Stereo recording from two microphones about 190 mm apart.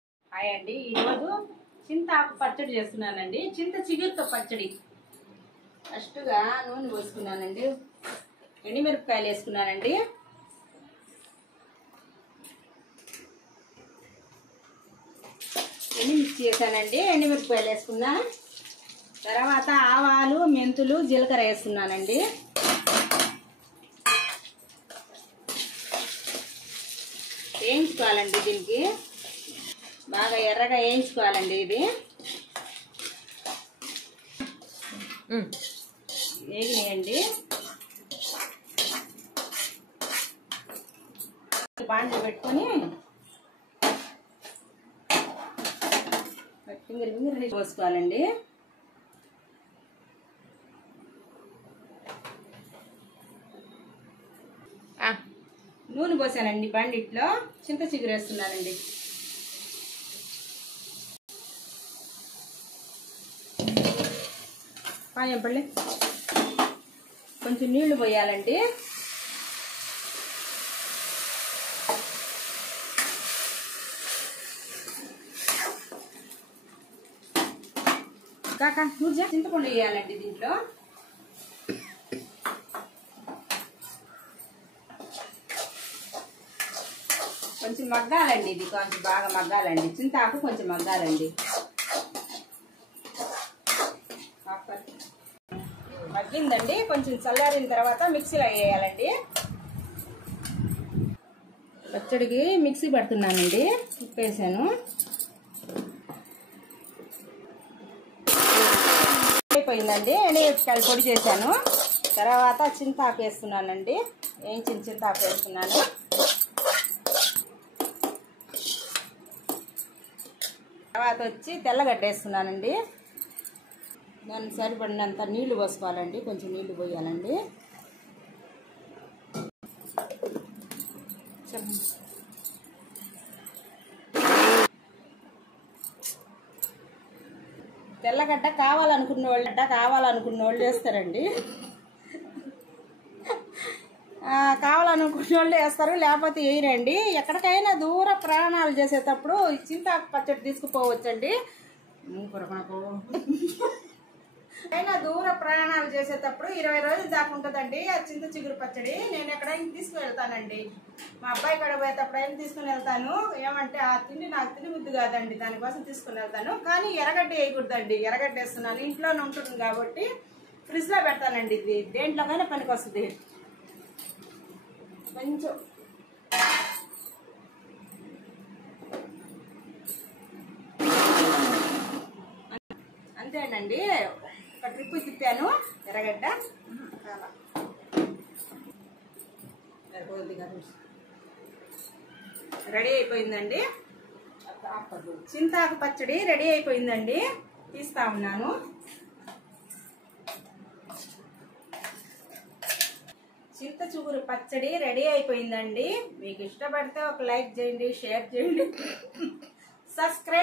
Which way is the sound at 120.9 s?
5° left (ahead or behind).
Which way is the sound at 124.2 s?
25° left (ahead or behind).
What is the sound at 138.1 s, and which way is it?
A woman's voice, 20° left (ahead or behind).